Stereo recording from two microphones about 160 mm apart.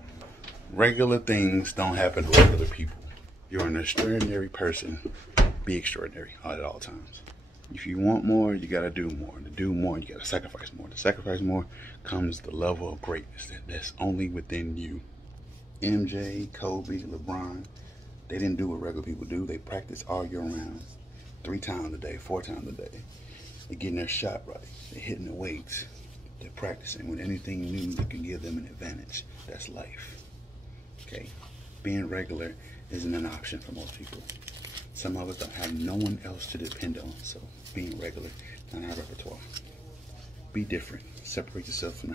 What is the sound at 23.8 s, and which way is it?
Speech, 10° left (ahead or behind).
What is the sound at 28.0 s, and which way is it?
Speech, 15° left (ahead or behind).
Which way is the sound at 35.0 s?
15° left (ahead or behind).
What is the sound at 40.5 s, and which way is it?
Speech, 15° left (ahead or behind).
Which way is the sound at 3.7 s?
5° left (ahead or behind).